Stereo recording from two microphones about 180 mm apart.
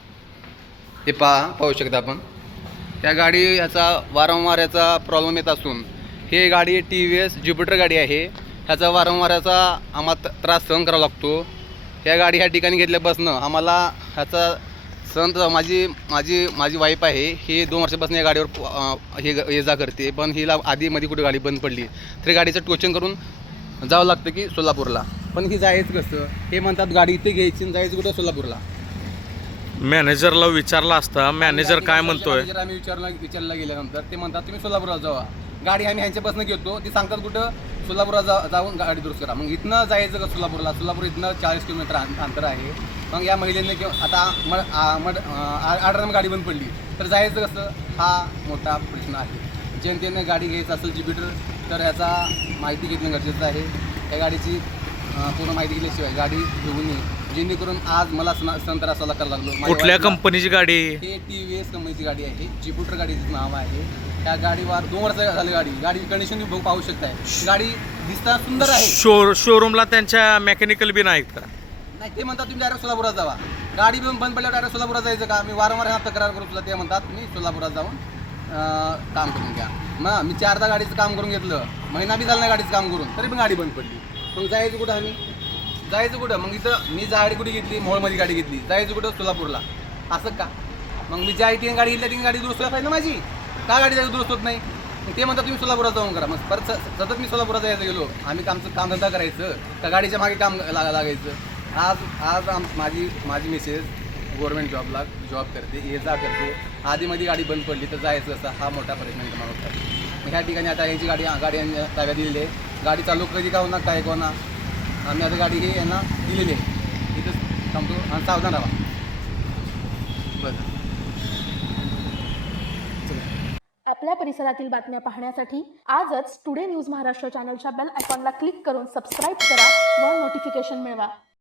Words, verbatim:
हे पहा पाहू शकता आपण, त्या गाडी ह्याचा वारंवार याचा प्रॉब्लेम येत असून हे गाडी टी व्ही एस ज्युपिटर गाडी आहे. ह्याचा वारंवार याचा आम्हाला त्रास सहन करावा लागतो. ह्या गाडी ह्या ठिकाणी घेतल्यापासून आम्हाला ह्याचा सहन, माझी माझी माझी वाईफ आहे, ही दोन वर्षापासून या गाडीवर हे ये जा करते, पण हिला आधीमध्ये कुठे गाडी बंद पडली तरी गाडीचं टोचन करून जावं लागतं की सोलापूरला. पण ही जायचं कसं, हे म्हणतात गाडी इथे घ्यायची आणि जायचं कुठं सोलापूरला. मॅनेजरला विचारला असता, मॅनेजर काय म्हणतोय, आम्ही विचारला विचारला गेल्यानंतर ते म्हणतात तुम्ही सोलापूरला जावा. गाडी आम्ही ह्यांच्यापासून घेतो, ती सांगतात कुठं सोलापूरला जा जाऊन गाडी दुरुस्त करा. मग इथनं जायचं का सोलापूरला, सोलापूर इथनं चाळीस किलोमीटर अंतर आहे. मग या महिलेने किंवा आता मग मग आठ नंबर गाडी बंद पडली तर जायचं कसं, हा मोठा प्रश्न आहे. जनतेने गाडी घ्यायचं असेल ज्युपिटर तर ह्याचा माहिती घेतणं गरजेचं आहे. या गाडीची पूर्ण माहिती घेतल्याशिवाय गाडी घेऊन नये, जेणेकरून आज मला सहन त्रासाला करायला लागलो. कुठल्या कंपनीची गाडी, हे टी व्ही एस कंपनीची गाडी आहे, ज्युपिटर गाडीचं नाव आहे. त्या गाडीवर दोन वर्ष झाली गाडी गाडी कंडिशन तुम्ही पाहू शकताय. गाडी दिसता सुंदर आहे. शो शोरूमला त्यांच्या मेकॅनिकल बी नाही का? नाही, ते म्हणतात तुम्ही डायरेक्ट सोलापुरात जावा. गाडी बंद पडल्यावर डायरेक्ट सोलापुरात जायचं का? मी वारंवार हा तक्रार करू तुला, ते म्हणतात तुम्ही सोलापुरात जाऊन काम करून घ्या. मग मी चारदा गाडीचं काम करून घेतलं, महिना बी झाला नाही गाडीचं काम करून, तरी पण गाडी बंद पडली. मग जायचं कुठं आम्ही, जायचं कुठं? मग इथं मी गाडी कुठे घेतली, मोहोळमध्ये गाडी घेतली, जायचं कुठं सोलापूरला. असं का? मग मी ज्या तीन गाडी घेतल्या तीन गाडी दुरुस्त पाहिजे ना माझी, का गाडी जायचं दुरुस्त होत नाही? ते म्हणतात तुम्ही सोलापुरात जाऊन करा. मग परत सतत मी सोलापुरात जायचं गेलो, आम्ही कामचं कामधंदा करायचं का गाडीच्या मागे काम लागा लागायचं. आज आज आम माझी माझी मिसेस गव्हर्नमेंट जॉबला जॉब करते, ये जा करते, आधीमध्ये गाडी बंद पडली तर जायचं असं, हा मोठा प्रश्न निर्माण होता. मग ह्या ठिकाणी आता ह्याची गाडी गाडी ताब्यात दिलेली आहे. गाडी चालू कधी का होणार काय कोणा, आम्ही आता गाडी ही यांना दिलेली आहे. इथंच थांबतो आणि सावधान राहा. बरं, आपल्या परिसरातील बातम्या पाहण्यासाठी आजच टुडे न्यूज महाराष्ट्र चॅनलच्या बेल आयकॉनला क्लिक करून सबस्क्राईब करा व नोटिफिकेशन मिळवा.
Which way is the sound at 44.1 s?
35° right (ahead or behind).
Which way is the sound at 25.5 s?
45° left (ahead or behind).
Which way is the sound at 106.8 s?
35° right (ahead or behind).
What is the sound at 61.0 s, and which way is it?
Speech, 35° right (ahead or behind).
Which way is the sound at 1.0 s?
20° right (ahead or behind).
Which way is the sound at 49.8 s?
30° right (ahead or behind).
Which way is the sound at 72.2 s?
30° right (ahead or behind).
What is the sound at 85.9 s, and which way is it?
Speech, 25° right (ahead or behind).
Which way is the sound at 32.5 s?
30° right (ahead or behind).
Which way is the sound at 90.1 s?
30° right (ahead or behind).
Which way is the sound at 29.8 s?
Centre (ahead or behind).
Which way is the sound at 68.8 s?
Centre (ahead or behind).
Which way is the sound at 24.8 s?
10° left (ahead or behind).